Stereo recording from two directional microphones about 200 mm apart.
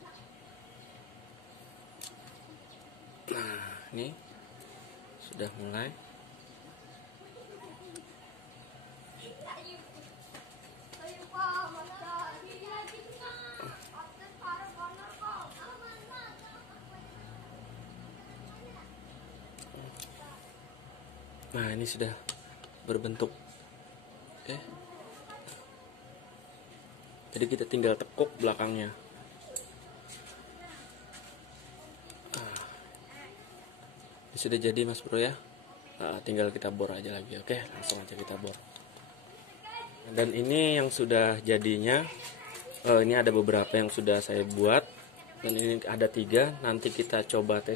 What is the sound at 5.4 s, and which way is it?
Speech, 45° left (ahead or behind).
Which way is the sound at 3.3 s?
40° left (ahead or behind).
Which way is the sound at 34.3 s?
30° left (ahead or behind).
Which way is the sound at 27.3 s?
30° left (ahead or behind).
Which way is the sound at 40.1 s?
40° left (ahead or behind).